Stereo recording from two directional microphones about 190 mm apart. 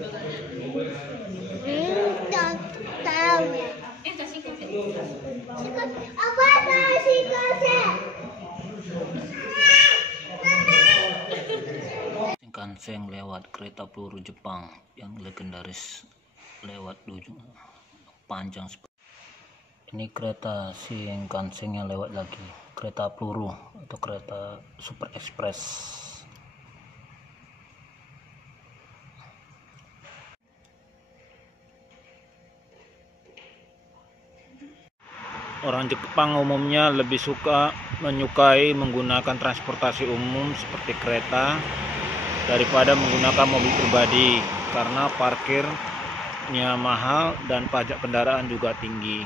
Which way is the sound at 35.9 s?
5° right (ahead or behind).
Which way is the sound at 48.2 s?
5° right (ahead or behind).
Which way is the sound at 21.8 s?
10° left (ahead or behind).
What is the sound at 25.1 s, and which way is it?
Speech, 20° right (ahead or behind).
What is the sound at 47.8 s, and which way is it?
Speech, 10° left (ahead or behind).